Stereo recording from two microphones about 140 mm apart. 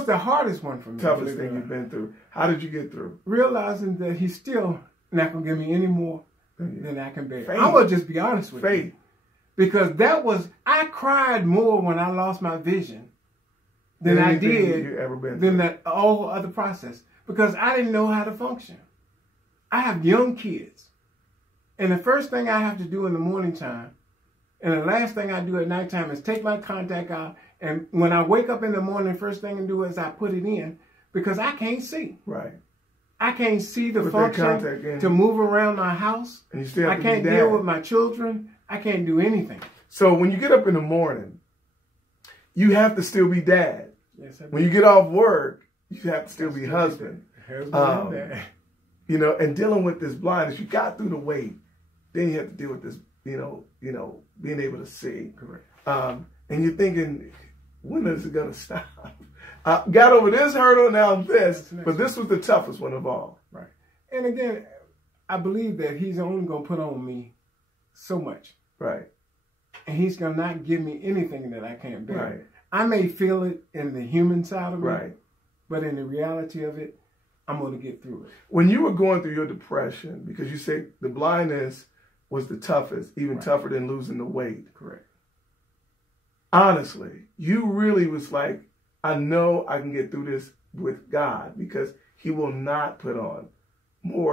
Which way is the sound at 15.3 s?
20° right (ahead or behind).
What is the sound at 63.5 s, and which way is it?
A man's voice, 15° right (ahead or behind).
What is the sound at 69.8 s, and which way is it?
A man's voice, 20° right (ahead or behind).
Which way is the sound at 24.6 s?
20° right (ahead or behind).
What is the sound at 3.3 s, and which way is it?
Speech, 20° right (ahead or behind).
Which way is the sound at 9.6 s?
25° right (ahead or behind).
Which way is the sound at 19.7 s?
20° right (ahead or behind).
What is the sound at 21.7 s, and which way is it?
Speech, 20° right (ahead or behind).